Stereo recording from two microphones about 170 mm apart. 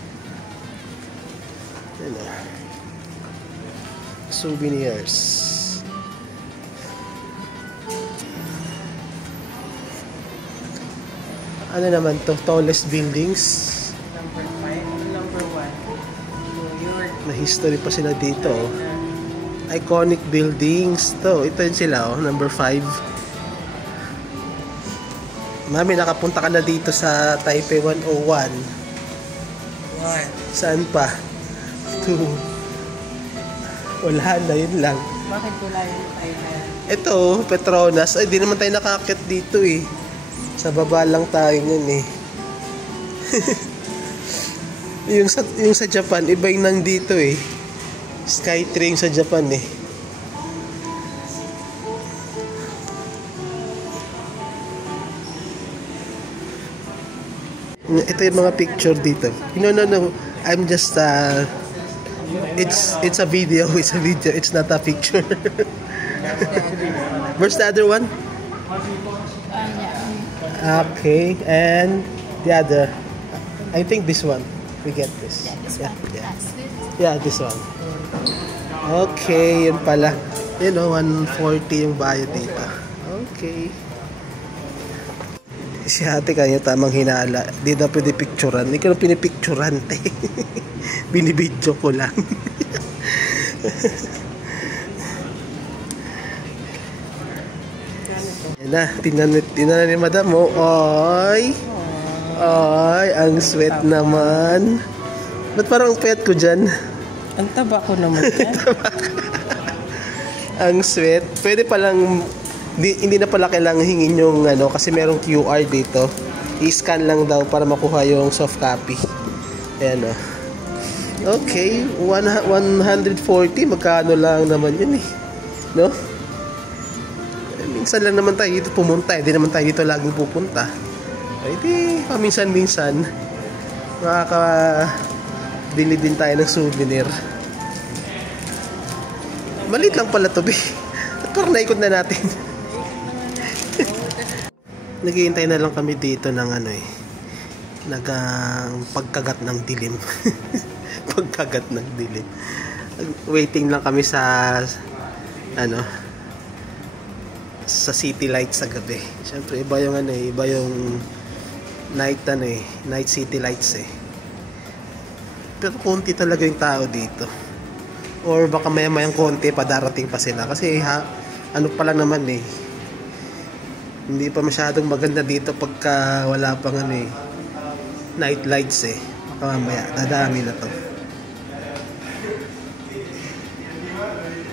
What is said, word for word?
Yan na. Souvenirs. Ano naman to? Tallest buildings. Number five. Number one. New York. Na history pa sila dito. Oh. Iconic buildings. To. Ito yun sila. Oh. Number five. Mami, nakapunta ka na dito sa Taipei one oh one. One. Saan pa? Two. Wala na. Yun lang. Bakit wala yung Thailand? Ito. Petronas. Ay, di naman tayo nakakit dito eh. Sa baba lang tayo nun eh. yung, sa, yung sa Japan, iba yung nang dito eh. Skytrain sa Japan eh. Ito yung mga picture dito. No, no, no. I'm just, uh, it's, it's a video. It's a video. It's not a picture. Where's the other one? Okay, and the other, I think this one. We get this. Yeah, this yeah, one. Yeah. yeah, this one. Okay, yun pala. You know, one forty yung bayad dito. Okay. Si ate kanya tamang hinala. Di na pwede picturean. Hindi ka na pinipicturean. Binibidyo ko lang. Na, tingnan, tingnan ni madam mo. Oy. Oy, ang sweet naman. Ba't parang pet ko dyan? Ang taba ko naman dyan. Ang sweet. Pwede palang, di, hindi na pala kailangan hingin yung ano, kasi merong Q R dito. I-scan lang daw para makuha yung soft copy. Ayan o. Okay, one forty. Magkano lang naman yun eh. No? Minsan lang naman tayo dito pumunta, hindi naman tayo dito laging pupunta. Ay di, paminsan-minsan makakabili din tayo ng souvenir. Malit lang pala to, be. At parang naikot na natin. Naghihintay na lang kami dito ng ano eh, nagang pagkagat ng dilim. Pagkagat ng dilim. Waiting lang kami sa ano, sa city lights sa gabi. Siyempre iba yung ano eh, iba yung night ano eh, night city lights eh. Pero konti talaga yung tao dito. Or baka maya-mayang konti pa darating pa sila kasi ha, ano pa lang naman eh. Hindi pa masyadong maganda dito pagka wala pang ano eh, night lights eh. Baka mamaya dadami na to.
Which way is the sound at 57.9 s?
15° left (ahead or behind).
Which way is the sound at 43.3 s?
15° left (ahead or behind).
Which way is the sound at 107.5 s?
90° left.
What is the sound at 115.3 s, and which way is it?
Speech, 10° left (ahead or behind).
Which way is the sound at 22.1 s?
5° right (ahead or behind).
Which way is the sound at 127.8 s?
15° left (ahead or behind).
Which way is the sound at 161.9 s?
10° left (ahead or behind).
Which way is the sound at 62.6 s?
5° left (ahead or behind).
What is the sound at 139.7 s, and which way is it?
A man's voice, 10° left (ahead or behind).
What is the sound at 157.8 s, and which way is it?
Speech, 5° left (ahead or behind).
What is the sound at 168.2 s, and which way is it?
A man's voice, 10° left (ahead or behind).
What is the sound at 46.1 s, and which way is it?
Speech, 10° left (ahead or behind).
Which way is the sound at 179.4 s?
20° left (ahead or behind).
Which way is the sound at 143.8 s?
10° left (ahead or behind).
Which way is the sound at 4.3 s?
10° left (ahead or behind).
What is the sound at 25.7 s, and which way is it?
Speech, centre (ahead or behind).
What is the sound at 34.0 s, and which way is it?
Speech, 20° left (ahead or behind).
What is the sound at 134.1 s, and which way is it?
Speech, 10° left (ahead or behind).